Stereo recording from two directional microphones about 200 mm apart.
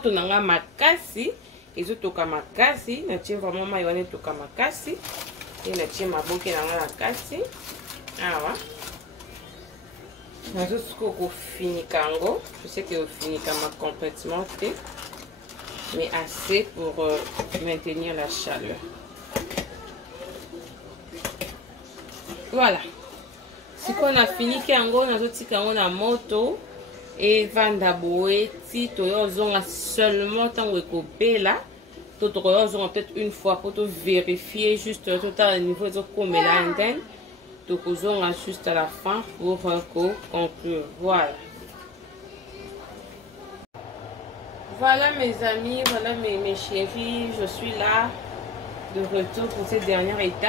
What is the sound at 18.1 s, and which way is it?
A woman's voice, 30° right (ahead or behind).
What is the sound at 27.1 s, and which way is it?
A woman's voice, 35° right (ahead or behind).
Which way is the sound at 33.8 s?
30° right (ahead or behind).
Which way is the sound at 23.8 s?
30° right (ahead or behind).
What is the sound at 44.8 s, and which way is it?
A woman's voice, 20° right (ahead or behind).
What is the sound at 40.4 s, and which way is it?
A woman's voice, 35° right (ahead or behind).